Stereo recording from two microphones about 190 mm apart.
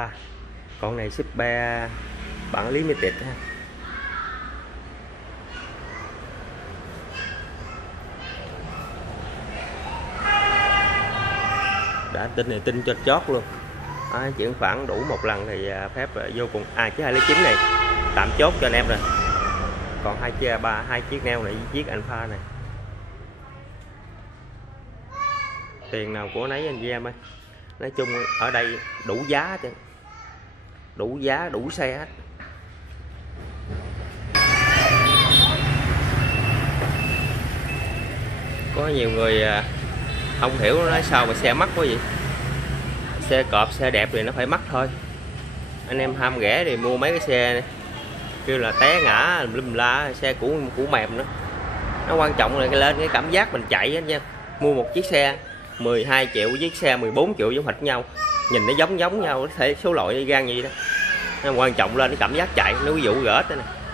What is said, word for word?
Con này Super bản limited ha. Đã tinh này tinh cho chót luôn. À, chuyển khoản đủ một lần thì phép vô cùng. À chiếc hai lý chín này tạm chốt cho anh em rồi. Còn hai chiếc ba hai chiếc neo này với chiếc Alpha này. Tiền nào của nấy anh chị em ơi. Nói chung ở đây đủ giá chứ. Đủ giá, đủ xe hết. Có nhiều người không hiểu nói sao mà xe mắc quá vậy. Xe cọp, xe đẹp thì nó phải mắc thôi. Anh em ham rẻ thì mua mấy cái xe này, kêu là té ngã lum la, xe cũ cũ mềm nữa. Nó quan trọng là cái lên cái cảm giác mình chạy hết nha. Mua một chiếc xe mười hai triệu với chiếc xe mười bốn triệu giống hệt nhau, nhìn nó giống giống nhau, có thể số loại đi gan gì đó. Nó quan trọng lên cái cảm giác chạy. Nó ví dụ gỡ thế này.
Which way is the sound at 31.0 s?
10° left (ahead or behind).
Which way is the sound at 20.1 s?
15° left (ahead or behind).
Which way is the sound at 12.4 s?
30° left (ahead or behind).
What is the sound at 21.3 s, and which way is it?
Speech, 10° left (ahead or behind).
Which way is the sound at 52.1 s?
5° left (ahead or behind).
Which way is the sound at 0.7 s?
10° left (ahead or behind).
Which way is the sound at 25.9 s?
5° left (ahead or behind).